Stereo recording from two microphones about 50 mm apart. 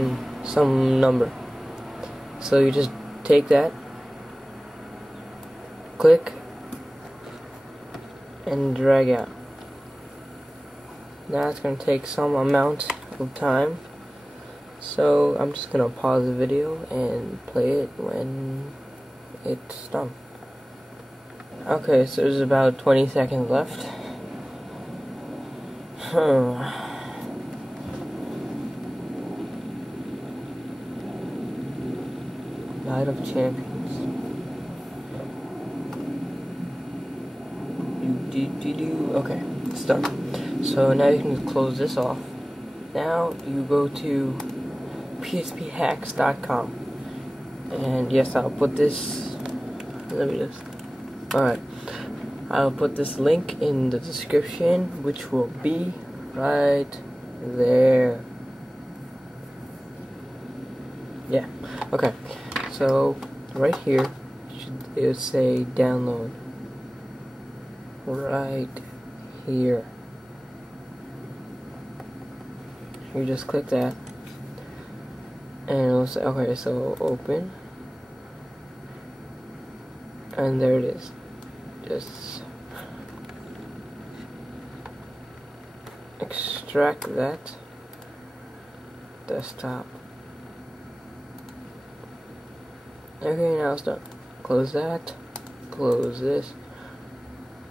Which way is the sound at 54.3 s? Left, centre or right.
Centre.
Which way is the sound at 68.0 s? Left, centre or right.
Centre.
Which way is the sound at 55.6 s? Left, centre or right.
Right.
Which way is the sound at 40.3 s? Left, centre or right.
Centre.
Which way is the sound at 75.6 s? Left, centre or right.
Centre.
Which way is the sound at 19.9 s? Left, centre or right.
Centre.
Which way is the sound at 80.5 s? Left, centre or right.
Centre.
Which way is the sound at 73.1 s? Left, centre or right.
Centre.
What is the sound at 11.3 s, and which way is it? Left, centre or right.
Speech, centre.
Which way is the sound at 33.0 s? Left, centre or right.
Centre.